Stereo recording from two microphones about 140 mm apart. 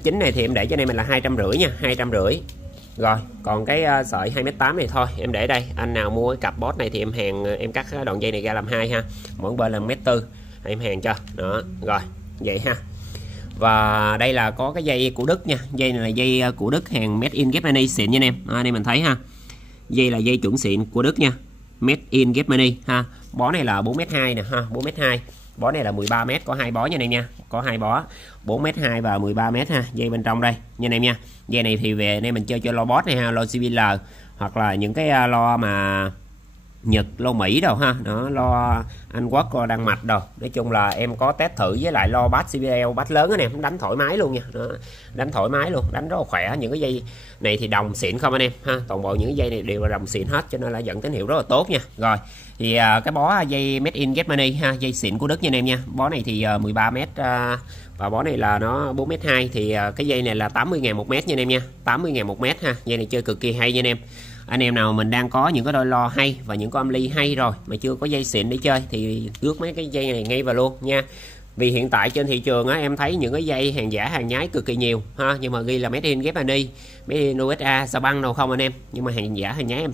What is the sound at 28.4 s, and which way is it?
Speech, 10° left (ahead or behind).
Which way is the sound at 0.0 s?
15° left (ahead or behind).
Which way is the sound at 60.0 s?
5° left (ahead or behind).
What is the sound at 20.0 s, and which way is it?
Speech, 5° left (ahead or behind).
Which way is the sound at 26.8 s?
10° right (ahead or behind).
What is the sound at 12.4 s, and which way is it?
Speech, 20° left (ahead or behind).